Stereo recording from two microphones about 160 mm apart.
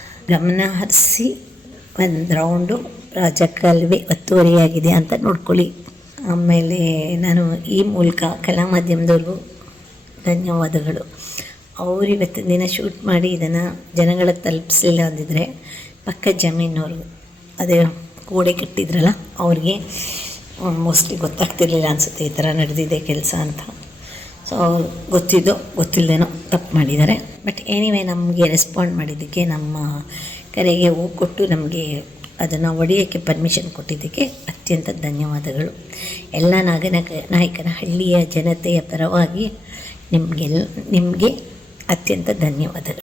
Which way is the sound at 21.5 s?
35° right (ahead or behind).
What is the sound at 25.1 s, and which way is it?
A woman's voice, 10° left (ahead or behind).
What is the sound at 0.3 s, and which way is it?
Speech, 15° left (ahead or behind).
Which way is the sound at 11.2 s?
15° left (ahead or behind).